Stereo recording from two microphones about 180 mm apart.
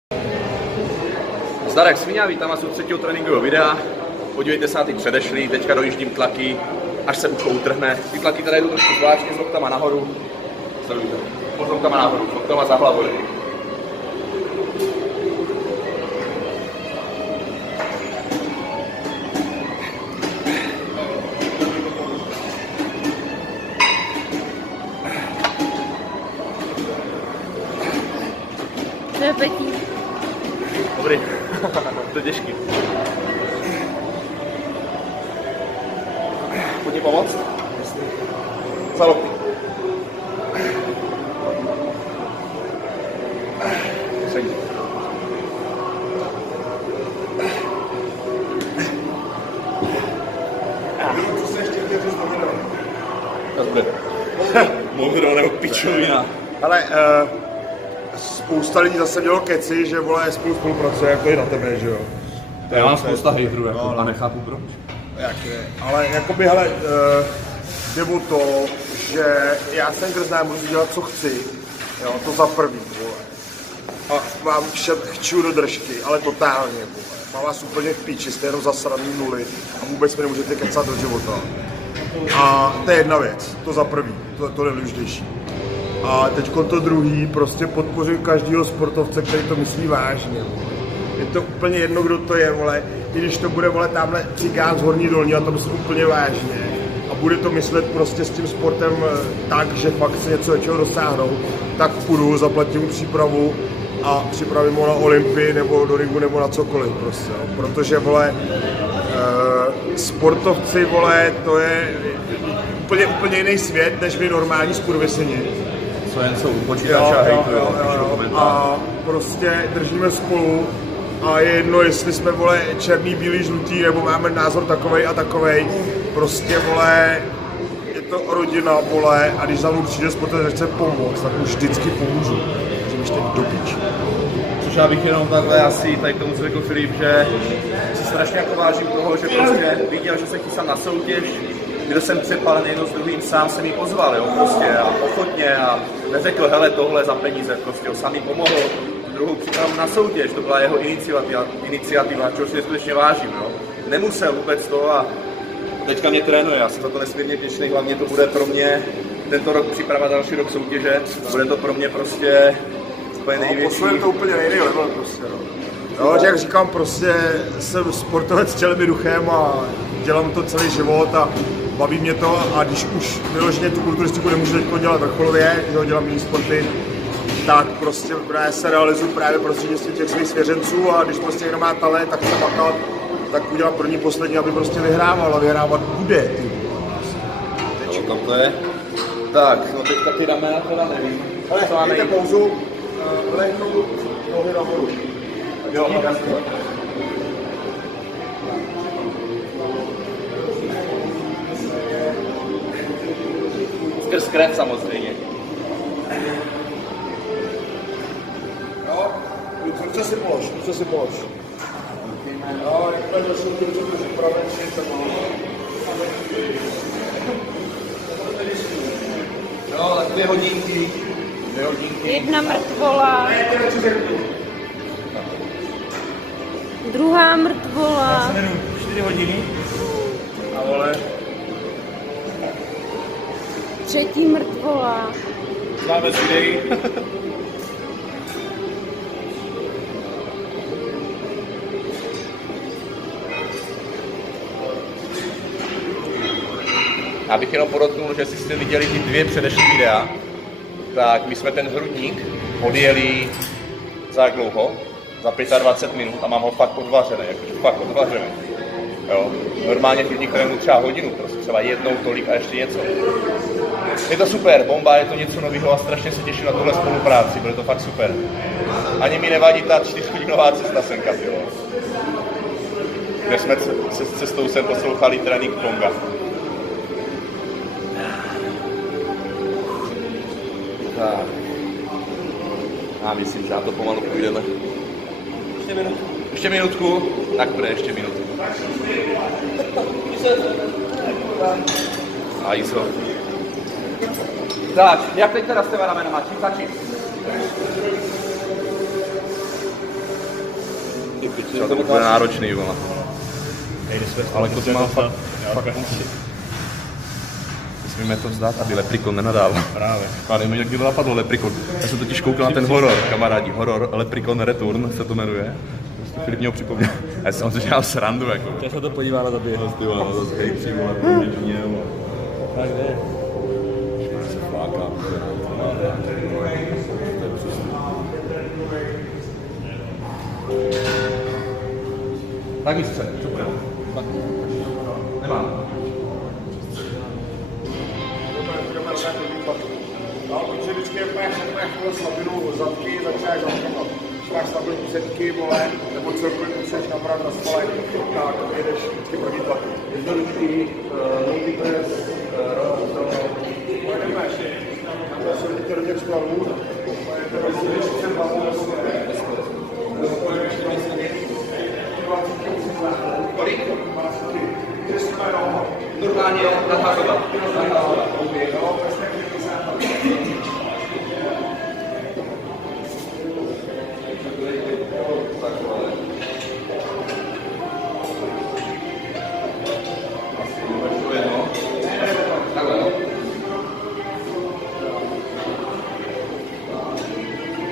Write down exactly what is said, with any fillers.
Zdarek Sviňa, vítám vás u třetího tréninkového videa. Podívejte se na ty předešlý, teďka dojíždím tlaky, až se ucho utrhne. Ty tlaky tady jdou trošku zvláštně s loktama nahoru. Sledujte, s loktama nahoru, s loktama za hlavou. To je pěkný. Dobrý, to je těžký. Pojď pomoct? Za lokty. Sedí. Co se ještě chtěl říct modrou? Zbyt. Modrou nebo pičovina. Ale uh, spousta lidí zase mělo keci, že vole spolu spolupracuje jako i na tebe, že jo? To já mám spousta hejtrů jako, no, a nechápu proč. Jak je, ale jakoby hele, uh, jde o to, že já jsem krznám, můžu dělat co chci, jo, to za první, vole. A mám všet chčiju do držky, ale totálně, vole. Mám vás úplně v píči, jste jenom zasraný nuly a vůbec mi nemůžete kecat do života. A to je jedna věc, to za první, to, to je nejdůležitější. A teďko to druhý, prostě podpořím každého sportovce, který to myslí vážně, vole. Je to úplně jedno, kdo to je, vole, i když to bude, vole, tamhle cigán z Horní Dolní a to myslím úplně vážně. A bude to myslet prostě s tím sportem tak, že fakt se něco něčeho dosáhnou, tak půjdu, zaplatím přípravu a připravím ho na Olympii nebo do ringu nebo na cokoliv prostě, no. Protože, vole, e, sportovci, vole, to je úplně, úplně jiný svět, než vy normální skurvisini. Co jen jsou u počítače a hejtujou, a prostě držíme spolu. A je jedno, jestli jsme, vole, černý, bílý, žlutý, nebo máme názor takovej a takovej. Prostě, vole, je to rodina, vole, a když za mnou přijde sportovec, že chce pomoct, tak mu vždycky pomůžu. Takže ještě do píči. Což já bych jenom takhle asi tady k tomu, co řekl Filip, že si strašně jako vážím toho, že prostě viděl, že se chystám na soutěž, byl jsem přepálený jedno s druhým, sám jsem jí pozval, jo, prostě, a ochotně, a neřekl, hele, tohle za peníze, prostě, jo, sám jí pomohl. Druhou přípravu na soutěž, to byla jeho iniciativa, iniciativa, čeho si neskutečně vážím, jo. Nemusel vůbec to a teďka mě trénuje, já jsem za to nesmírně těšný, hlavně to bude pro mě tento rok příprava, další rok soutěže, bude to pro mě prostě úplně největší. No, posuneme to úplně nejde level prostě, no. No, jak říkám, prostě jsem sportovec s tělem i duchem a dělám to celý život a baví mě to a když už vyloženě tu kulturistiku nemůžu teďko dělat vrcholově, že ho dělám jiný sporty, tak prostě právě se realizuju právě prostřednictvím těch svých svěřenců a když prostě někdo má talent, tak se makat, tak udělám první, poslední, aby prostě vyhrával a vyhrávat bude, ty. No, kam to je? Tak, no teď taky dáme na to, nevím. Ale co máme jít? Pauzu, uh, lehnout nohy nahoru. Jo, jasně. Skrz krev samozřejmě. Ruce si polož, ruce si polož. No, è quello subito tutto si prova senza no, dvě hodinky. Dvě hodinky. Jedna mrtvola. Druhá mrtvola. Já se jmenuji čtyři hodiny. A vole. Třetí mrtvola. Známe si dej. Já bych jenom podotknul, že jestli jste viděli ty dvě předešlé videa, tak my jsme ten hrudník odjeli za jak dlouho? Za dvacet pět minut a mám ho fakt odvařený, jakože fakt odvařený. Jo. Normálně hrudník trénuji třeba hodinu, prostě třeba jednou tolik a ještě něco. Je to super, bomba, je to něco nového a strašně se těším na tuhle spolupráci, bude to fakt super. Ani mi nevadí ta čtyřhodinová cesta sem, kapilo. Kde jsme se cestou sem poslouchali trénink Konga. Tak. Já myslím, že já to pomalu půjdeme. Ještě minutku. Ještě minutku? Tak bude ještě minutku. A jízdo. Tak, jak teď teda s těma ramenama? Čím začít? Třeba to bude náročný, vole. Ale to má fakt, fakt musí. Musíme to vzdát, aby Leprikon nenadával. Právě. A nevím, jak by to napadlo Leprikon. Já jsem totiž koukal na ten horor, kamarádi. Horor Leprikon Return se to jmenuje. Prostě Filip mě ho připomněl. A já jsem to dělal srandu, jako. Já se to podívá na zaběhlost, ty vole, zase hejtří, vole, mě, vole. Tak jde. Se fláká, tak mistře, super. Nemám. No, protože vždycky jak máš takovou slabinu zadky, začínáš zadkovat. Když máš slabinu zadky, vole, nebo cokoliv musíš nabrat na spalek, tak jdeš vždycky proti tlaku. Jednoduchý, multipress, ale nemáš. Já jsem teď rovně vzplavu, ale to je si třicet dva nebo kolik? Normálně nadhazovat.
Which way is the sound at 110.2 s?
5° right (ahead or behind).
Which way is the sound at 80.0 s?
5° left (ahead or behind).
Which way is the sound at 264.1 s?
5° left (ahead or behind).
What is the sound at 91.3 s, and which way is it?
A man's voice, 10° left (ahead or behind).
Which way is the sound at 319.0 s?
20° right (ahead or behind).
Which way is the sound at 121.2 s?
5° left (ahead or behind).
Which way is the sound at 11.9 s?
5° right (ahead or behind).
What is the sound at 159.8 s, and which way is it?
A man's voice, 10° right (ahead or behind).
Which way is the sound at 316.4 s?
5° left (ahead or behind).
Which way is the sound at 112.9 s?
Centre (ahead or behind).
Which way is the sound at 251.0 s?
5° left (ahead or behind).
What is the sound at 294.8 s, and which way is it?
A man's voice, 5° right (ahead or behind).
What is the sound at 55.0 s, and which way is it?
A man's voice, 50° right (ahead or behind).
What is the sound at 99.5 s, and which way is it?
A man's voice, 5° left (ahead or behind).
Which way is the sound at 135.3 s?
20° right (ahead or behind).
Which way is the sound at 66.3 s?
15° left (ahead or behind).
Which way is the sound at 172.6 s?
Centre (ahead or behind).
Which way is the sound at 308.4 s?
Centre (ahead or behind).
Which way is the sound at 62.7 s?
40° right (ahead or behind).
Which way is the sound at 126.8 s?
Centre (ahead or behind).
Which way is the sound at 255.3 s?
5° left (ahead or behind).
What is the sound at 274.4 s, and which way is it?
A man's voice, 5° left (ahead or behind).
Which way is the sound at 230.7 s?
5° right (ahead or behind).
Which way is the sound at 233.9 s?
20° right (ahead or behind).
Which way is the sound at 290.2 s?
35° left (ahead or behind).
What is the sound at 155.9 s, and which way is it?
A man's voice, 35° right (ahead or behind).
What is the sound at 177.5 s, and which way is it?
A man's voice, centre (ahead or behind).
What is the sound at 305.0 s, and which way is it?
A man's voice, centre (ahead or behind).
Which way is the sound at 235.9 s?
10° left (ahead or behind).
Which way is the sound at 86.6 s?
Centre (ahead or behind).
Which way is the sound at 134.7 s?
35° right (ahead or behind).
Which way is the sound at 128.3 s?
Centre (ahead or behind).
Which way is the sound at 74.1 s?
Centre (ahead or behind).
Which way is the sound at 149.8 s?
10° right (ahead or behind).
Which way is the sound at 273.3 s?
5° left (ahead or behind).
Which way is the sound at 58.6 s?
Centre (ahead or behind).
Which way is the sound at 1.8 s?
5° right (ahead or behind).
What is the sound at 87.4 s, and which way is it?
A man's voice, 10° left (ahead or behind).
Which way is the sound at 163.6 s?
15° left (ahead or behind).